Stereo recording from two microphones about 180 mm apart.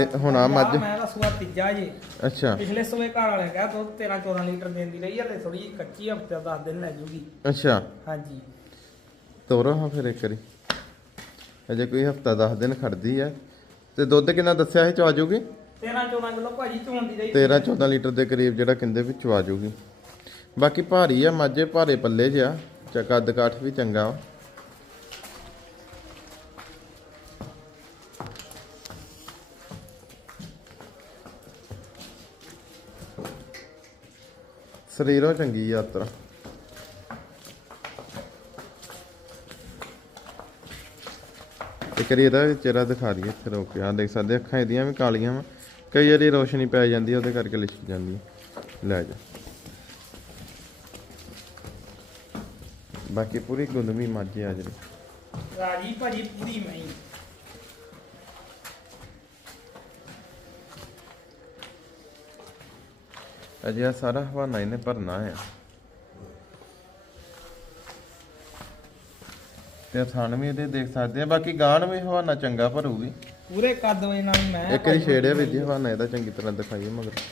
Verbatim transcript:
ਹੁਣ ਆ ਮੱਝ ਮੈਂ ਦਾ ਸੂਆ ਤੀਜਾ ਜੀ। ਅੱਛਾ ਪਿਛਲੇ ਸੂਏ ਘਰ ਵਾਲੇ ਕਿਹਾ ਦੁੱਧ ਤੇਰਾਂ ਚੌਦਾਂ ਲੀਟਰ ਦਿੰਦੀ ਰਹੀ ਹਲੇ ਥੋੜੀ ਜਿਹੀ ਕੱਚੀ ਹਫਤੇ ਦਸ ਦਿਨ ਲੈ ਜੂਗੀ। ਅੱਛਾ ਹਾਂਜੀ ਤੋਰੋ ਹਾਂ ਫਿਰ ਇੱਕ ਵਾਰੀ ਅਜੇ ਕੋਈ ਹਫਤਾ ਦਸ ਦਿਨ ਖੜਦੀ ਆ ਤੇ ਦੁੱਧ ਕਿੰਨਾ ਦੱਸਿਆ ਸੀ ਚਵਾ ਜੂਗੀ ਤੇਰਾਂ ਚੌਦਾਂ ਕਿਲੋ ਭਾਜੀ ਚੋਂਦੀ ਰਹੀ ਤੇਰਾਂ ਚੌਦਾਂ ਲੀਟਰ ਦੇ ਕਰੀਬ ਜਿਹੜਾ ਕਹਿੰਦੇ ਵੀ ਚਵਾ ਜੂਗੀ। ਬਾਕੀ ਭਾਰੀ ਆ ਮੱਝ ਭਾਰੇ ਪੱਲੇ ਜਿਹਾ ਕੱਦ ਕਾਠ ਵੀ ਚੰਗਾ ਵਾ। ਸਰੀਰੋਂ ਚੰਗੀ ਯਾਤਰਾ ਤੇ ਕਰੀ ਇਹਦਾ ਚਿਹਰਾ ਦਿਖਾ ਦਈਏ ਫਿਰ ਓਕੇ ਆ ਦੇਖ ਸਕਦੇ ਅੱਖਾਂ ਇਹਦੀਆਂ ਵੀ ਕਾਲੀਆਂ ਵਾ ਕਈ ਵਾਰੀ ਰੋਸ਼ਨੀ ਪੈ ਜਾਂਦੀ ਉਹਦੇ ਕਰਕੇ ਲਿਸ਼ਕ ਜਾਂਦੀ ਲੈ ਜਾ। ਬਾਕੀ ਪੂਰੀ ਗੁੰਦਮੀ ਮੱਝ ਆ ਜਿਹੜੀ ਰਾਜੀ ਭਾਜੀ ਪੂਰੀ ਮਈ ਅਜੇ ਆ ਸਾਰਾ ਹਵਾਨਾ ਇਹਨੇ ਭਰਨਾ ਹੈ ਤੇ ਥਣ ਵੀ ਇਹਦੇ ਦੇਖ ਸਕਦੇ ਆ। ਬਾਕੀ ਗਾਣ ਵੀ ਹਵਾਨਾ ਚੰਗਾ ਭਰੂਗੀ ਪੂਰੇ ਕੱਦ ਵਜੇ ਨਾਲ ਮੈਂ ਇੱਕ ਵਾਰੀ ਛੇੜਿਆ ਵੀ ਹਵਾਨਾ ਇਹਦਾ ਚੰਗੀ ਤਰ੍ਹਾਂ ਦਿਖਾਈਏ ਮਗਰ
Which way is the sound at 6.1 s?
5° left (ahead or behind).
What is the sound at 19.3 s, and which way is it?
A man's voice, 15° left (ahead or behind).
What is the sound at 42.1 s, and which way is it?
Speech, 20° left (ahead or behind).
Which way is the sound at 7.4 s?
20° left (ahead or behind).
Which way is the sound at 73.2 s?
50° left (ahead or behind).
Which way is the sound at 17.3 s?
25° left (ahead or behind).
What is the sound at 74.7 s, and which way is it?
A man's voice, 20° left (ahead or behind).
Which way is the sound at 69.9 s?
15° left (ahead or behind).